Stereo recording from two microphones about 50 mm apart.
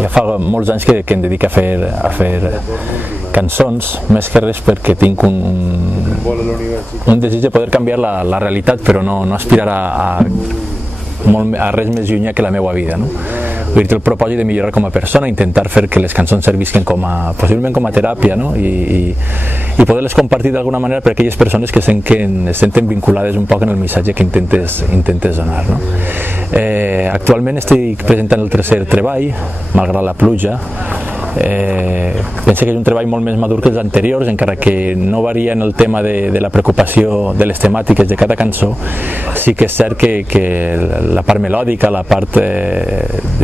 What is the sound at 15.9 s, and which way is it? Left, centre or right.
Speech, right.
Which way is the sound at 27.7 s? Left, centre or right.
Centre.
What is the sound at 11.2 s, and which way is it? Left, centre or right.
Speech, right.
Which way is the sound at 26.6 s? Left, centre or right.
Right.